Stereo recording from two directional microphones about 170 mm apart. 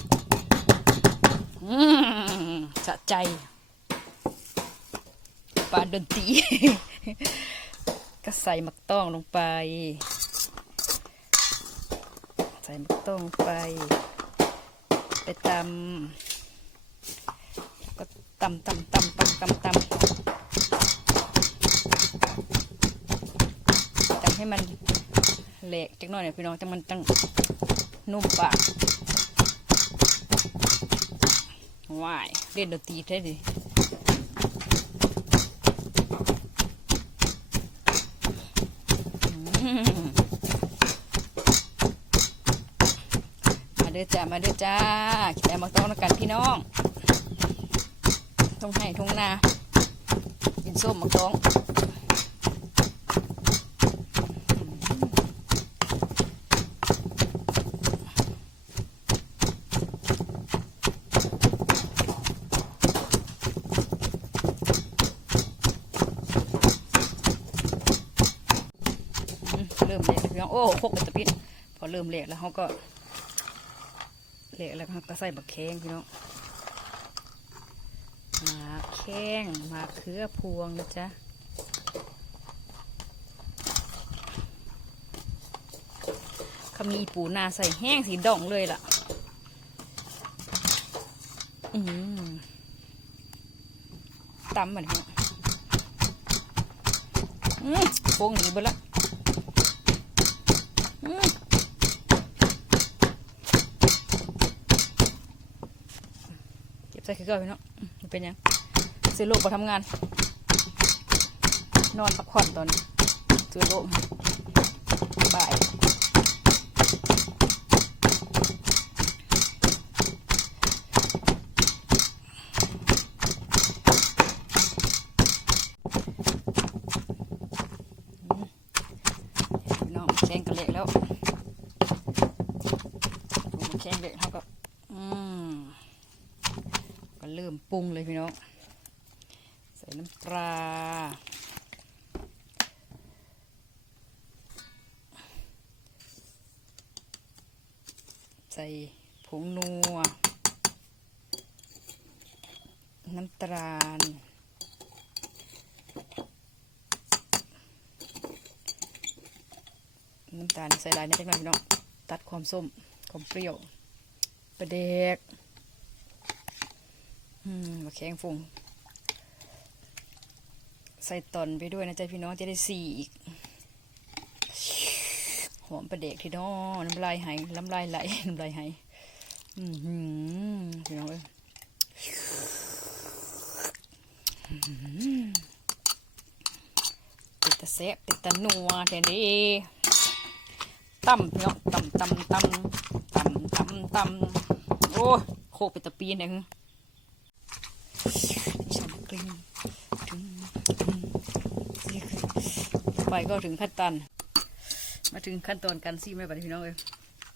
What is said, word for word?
อืมสะใจปานดนตรี ก็ใส่หมักต้องลงไปใส่หมักต้องลงไปไปตำก็ตำตำตำตำตำตำตำให้มันเละจังหน่อยเนี่ยพี่น้องจังมันจังนุ่มปากว้ายเล่นดนตรีได้ดิมาเด้อจ้ามาเด้อจ้ากินแต่มาต้องกันพี่น้องทงให้ทงนากินส้มมะต้องเริ่มเละแล้วโอ้โคกตะปิดพอเริ่มเละแล้วเขาก็เละแล้วเขาก็ใส่บักแข้งพี่น้องมาแข้งมาเขือพวงนะจ๊ะเขามีปูนาใส่แห้งสีดองเลยล่ะอืมตำเหมือนกันอืมโป่งหนีไปละใส่คือเก่าพี่น้องมันเป็นยังเสือโลกมาทำงานนอนพักผ่อนตอนนี้เสือโลกบ่ายพี่น้องแข้งกระเละแล้วแข้งเละเขาก็อืมก็เริ่มปรุงเลยพี่น้องใส่น้ำปลาใส่ผงนัวน้ำตาลน้ำตาลใส่ได้นิดหน่อยพี่น้องตัดความส้มความเปรี้ยวประเดกอืมมาแข้งฟุงใส่ตอนไปด้วยนะจ๊ะพี่น้องจะได้สีอีกหอมประเดกที่น้องน้ำลายไหลน้ำลายไหลน้ำลายไหลอืมพี่น้องเอ้ยติดตะแซ่บติดตะนัวแท้ดีตั้มพี่น้องตั้มตั้มตั้มตั้มตั้มตั้มโอ้โคกเป็นตะปีนเนี่ยไปก็ถึงขั้นตอนมาถึงขั้นตอนการซีไม่บัดพี่น้องเลย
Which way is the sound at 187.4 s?
Centre (ahead or behind).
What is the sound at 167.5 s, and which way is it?
Speech, centre (ahead or behind).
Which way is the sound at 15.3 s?
Centre (ahead or behind).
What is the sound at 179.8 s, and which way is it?
Speech, 5° right (ahead or behind).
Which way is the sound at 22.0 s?
5° right (ahead or behind).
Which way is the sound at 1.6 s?
Centre (ahead or behind).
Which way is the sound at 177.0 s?
5° right (ahead or behind).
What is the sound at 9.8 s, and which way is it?
Cutlery, centre (ahead or behind).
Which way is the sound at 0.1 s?
15° right (ahead or behind).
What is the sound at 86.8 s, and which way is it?
Speech, 5° left (ahead or behind).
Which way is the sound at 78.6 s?
5° left (ahead or behind).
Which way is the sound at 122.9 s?
5° left (ahead or behind).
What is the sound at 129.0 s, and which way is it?
Horse, 5° right (ahead or behind).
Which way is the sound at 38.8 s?
5° left (ahead or behind).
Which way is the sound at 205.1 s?
5° left (ahead or behind).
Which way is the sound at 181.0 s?
15° right (ahead or behind).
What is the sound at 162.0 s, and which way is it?
Speech, 5° right (ahead or behind).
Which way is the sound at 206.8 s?
20° right (ahead or behind).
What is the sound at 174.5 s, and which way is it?
Owl, centre (ahead or behind).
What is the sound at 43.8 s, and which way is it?
Speech, centre (ahead or behind).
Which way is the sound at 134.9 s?
5° right (ahead or behind).